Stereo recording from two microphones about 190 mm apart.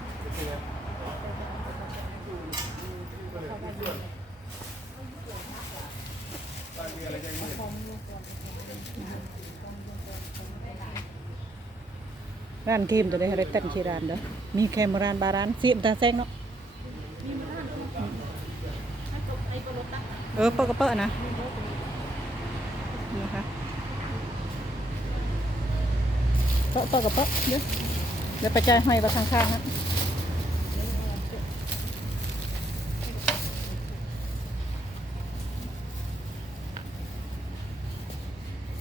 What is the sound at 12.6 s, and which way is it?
Speech, 20° right (ahead or behind).